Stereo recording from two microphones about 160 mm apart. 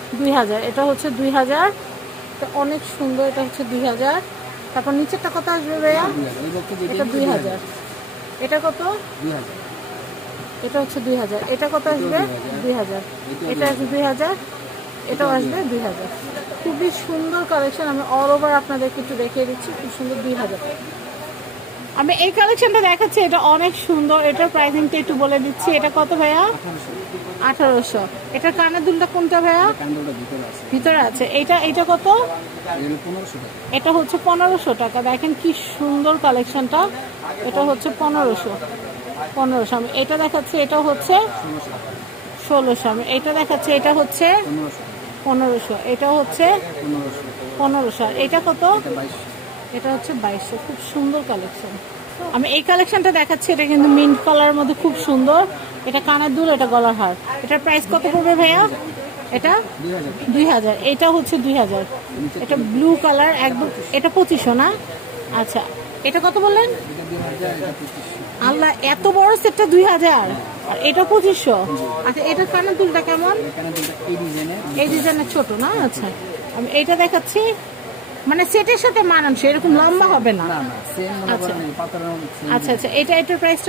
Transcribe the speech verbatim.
দুই হাজার, এটা হচ্ছে দুই হাজার, অনেক সুন্দর। এটা হচ্ছে দুই হাজার। তারপর নিচেরটা কত আসবে ভাইয়া? এটা দুই হাজার। এটা কত? দুই হাজার। এটা হচ্ছে দুই হাজার। এটা কত আসবে? দুই হাজার। এটা আসবে দুই হাজার। এটাও আসবে দুই হাজার। খুবই সুন্দর কালেকশন, আমি অল ওভার আপনাদেরকে একটু দেখিয়ে দিচ্ছি। খুব সুন্দর, দুই হাজার। আমি এই কালেকশনটা দেখাচ্ছি, এটা অনেক সুন্দর। এটার প্রাইসিংটা একটু বলে দিচ্ছি। এটা কত ভাইয়া? আঠারোশো। এটার কানের দুলটা কোনটা ভাইয়া? ভিতরে আছে। এইটা এইটা কত? এটা হচ্ছে পনেরোশো টাকা। দেখেন কি সুন্দর কালেকশনটা। এটা হচ্ছে পনেরোশো পনেরোশো আমি এটা দেখাচ্ছি। এটা হচ্ছে ষোলোশো। আমি এটা দেখাচ্ছি। এটা হচ্ছে পনেরোশো। এটা হচ্ছে পনেরোশো। এটা কত? এটা হচ্ছে বাইশশো। খুব সুন্দর কালেকশন। আমি এই কালেকশনটা দেখাচ্ছি। এটা কিন্তু মিন্ট কালারের মধ্যে খুব সুন্দর। এটা কানের দুল, এটা গলার হার। এটার প্রাইস কত পড়বে ভাইয়া? এটা দুই হাজার। এটা হচ্ছে দুই হাজার। এটা ব্লু কালার একদম। এটা পঁচিশশো না? আচ্ছা, এটা কত বললেন? আল্লাহ, এত বড় সেটটা দুই হাজার আর এটা পঁচিশশো। আচ্ছা, এটার কানের দুলটা কেমন? এই ডিজাইনের ছোট না? আচ্ছা, আমি এইটা দেখাচ্ছি। মানে সেটের সাথে মানানসই, এরকম লম্বা হবে না। আচ্ছা আচ্ছা আচ্ছা। এটা এটার প্রাইসটা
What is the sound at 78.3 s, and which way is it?
Speech, 75° right (ahead or behind).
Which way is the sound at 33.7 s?
40° right (ahead or behind).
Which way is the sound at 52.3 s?
45° right (ahead or behind).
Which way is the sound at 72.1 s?
70° right (ahead or behind).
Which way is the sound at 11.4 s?
20° right (ahead or behind).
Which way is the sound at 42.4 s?
50° right (ahead or behind).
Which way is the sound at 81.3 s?
60° right (ahead or behind).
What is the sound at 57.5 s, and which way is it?
Speech, 55° right (ahead or behind).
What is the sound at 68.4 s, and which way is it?
Speech, 65° right (ahead or behind).